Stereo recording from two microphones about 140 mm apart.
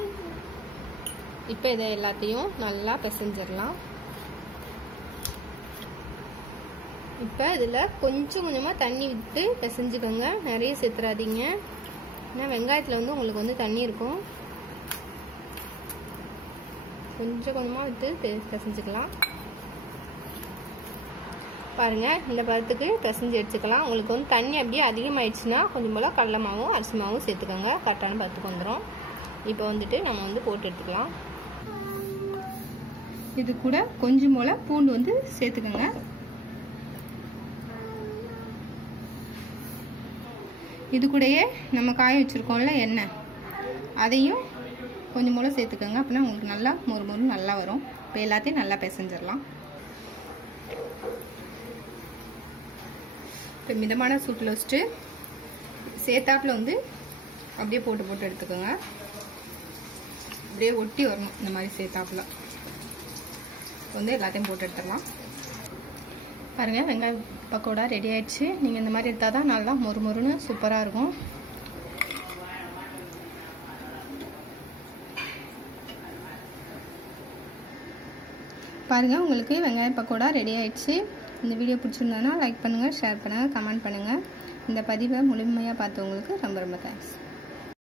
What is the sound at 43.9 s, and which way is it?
A woman's voice, 60° right (ahead or behind).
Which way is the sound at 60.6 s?
85° right.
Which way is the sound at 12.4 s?
45° right (ahead or behind).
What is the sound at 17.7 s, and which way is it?
A woman's voice, 40° right (ahead or behind).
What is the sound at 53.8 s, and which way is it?
Speech, 90° right.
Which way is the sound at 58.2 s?
70° right (ahead or behind).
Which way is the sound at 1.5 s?
40° right (ahead or behind).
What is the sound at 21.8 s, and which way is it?
A woman's voice, 55° right (ahead or behind).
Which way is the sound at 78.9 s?
30° right (ahead or behind).